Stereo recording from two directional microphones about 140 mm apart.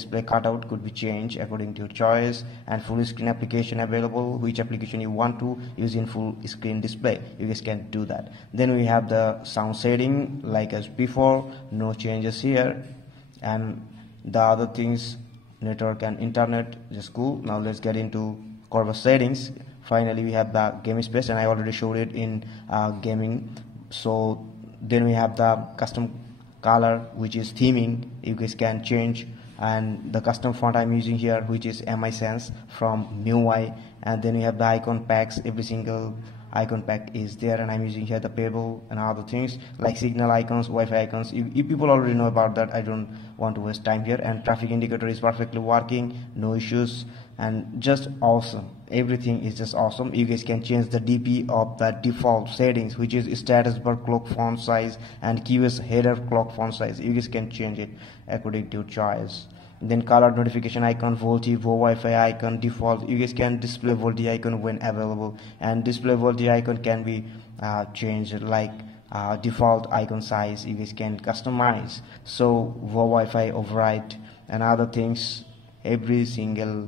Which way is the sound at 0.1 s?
30° left (ahead or behind).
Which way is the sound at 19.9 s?
35° left (ahead or behind).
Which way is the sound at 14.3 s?
30° left (ahead or behind).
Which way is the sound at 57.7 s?
35° left (ahead or behind).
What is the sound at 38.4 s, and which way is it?
Speech, 35° left (ahead or behind).